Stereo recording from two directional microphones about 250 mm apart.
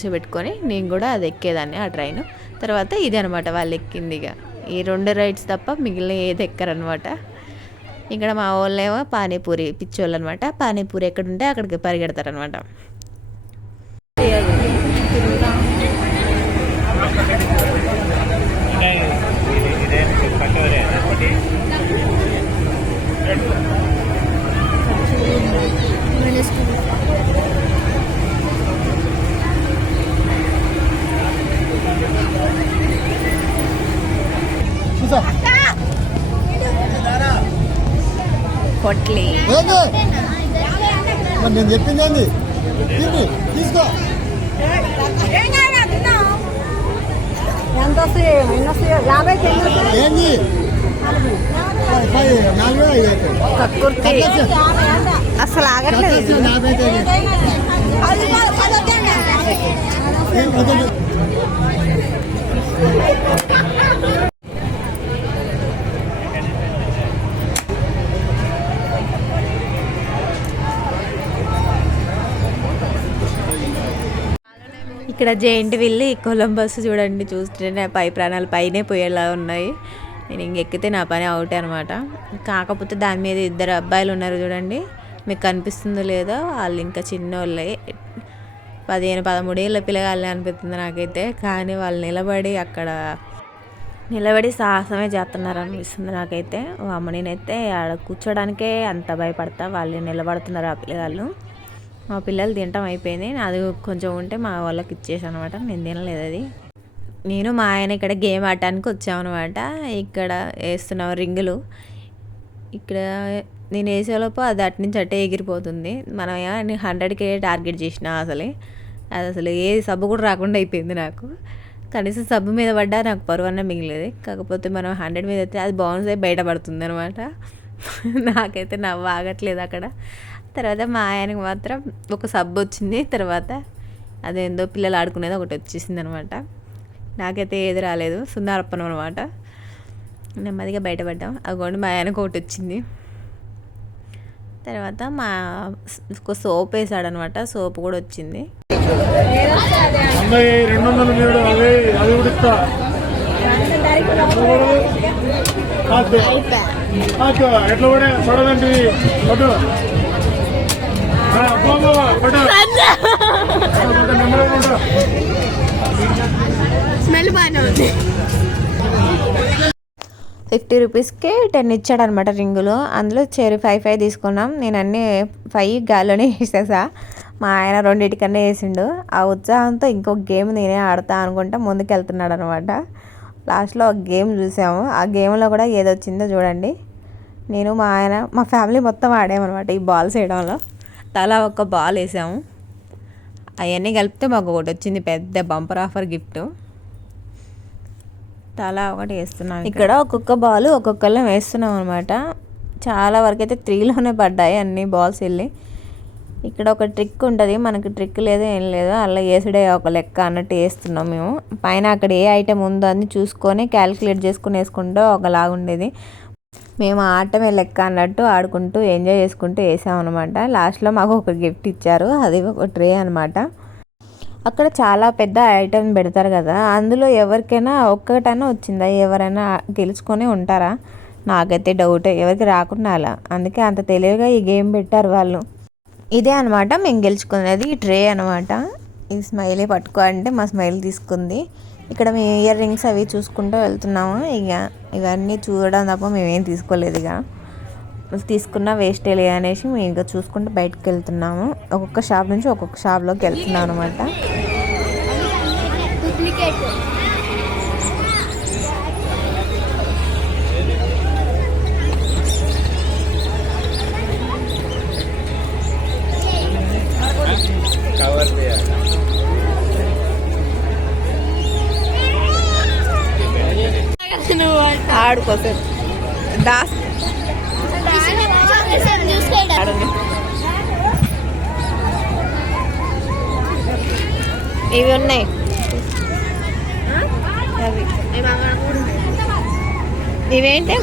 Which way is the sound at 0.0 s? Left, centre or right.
Centre.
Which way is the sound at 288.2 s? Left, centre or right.
Left.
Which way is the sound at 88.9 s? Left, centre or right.
Centre.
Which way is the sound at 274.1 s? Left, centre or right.
Right.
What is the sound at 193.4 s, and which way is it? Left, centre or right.
A woman's voice, centre.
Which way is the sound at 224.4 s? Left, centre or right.
Centre.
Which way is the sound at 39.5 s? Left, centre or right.
Centre.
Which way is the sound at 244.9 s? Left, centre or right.
Centre.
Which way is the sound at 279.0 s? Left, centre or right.
Right.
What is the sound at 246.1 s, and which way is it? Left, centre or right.
A woman's voice, centre.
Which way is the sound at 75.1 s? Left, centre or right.
Centre.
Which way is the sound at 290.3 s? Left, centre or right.
Centre.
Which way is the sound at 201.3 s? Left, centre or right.
Centre.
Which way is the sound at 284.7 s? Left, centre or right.
Centre.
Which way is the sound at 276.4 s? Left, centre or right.
Centre.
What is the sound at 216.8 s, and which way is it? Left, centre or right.
A woman's voice, centre.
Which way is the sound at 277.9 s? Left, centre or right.
Right.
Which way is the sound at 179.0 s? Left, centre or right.
Centre.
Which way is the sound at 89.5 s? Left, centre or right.
Centre.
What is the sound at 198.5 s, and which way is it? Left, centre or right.
A woman's voice, centre.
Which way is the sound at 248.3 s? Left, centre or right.
Centre.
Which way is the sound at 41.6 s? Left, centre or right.
Centre.